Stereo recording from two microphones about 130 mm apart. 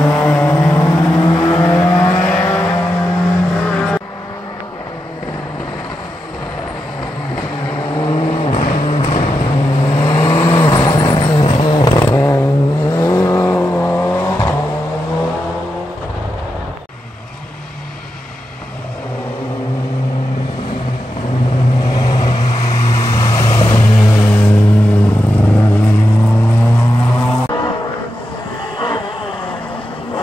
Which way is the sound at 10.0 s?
40° left (ahead or behind).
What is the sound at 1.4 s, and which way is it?
Vehicle, 30° left (ahead or behind).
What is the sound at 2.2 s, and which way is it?
Vehicle, 15° left (ahead or behind).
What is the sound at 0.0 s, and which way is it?
Vehicle, 15° left (ahead or behind).